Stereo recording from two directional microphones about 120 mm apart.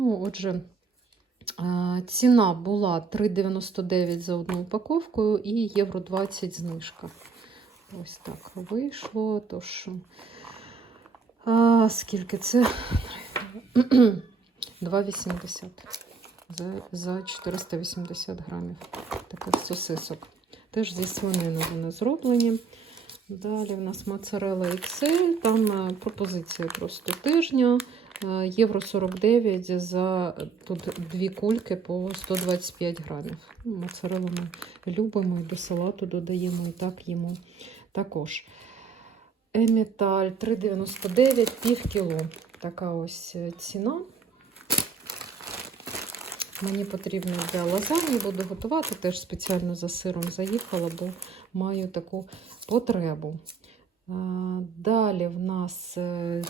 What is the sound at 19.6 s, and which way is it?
Speech, 50° right (ahead or behind).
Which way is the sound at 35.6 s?
75° right (ahead or behind).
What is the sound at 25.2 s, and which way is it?
Speech, 60° right (ahead or behind).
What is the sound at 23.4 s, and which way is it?
Speech, 50° right (ahead or behind).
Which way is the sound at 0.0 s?
40° right (ahead or behind).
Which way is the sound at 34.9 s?
50° right (ahead or behind).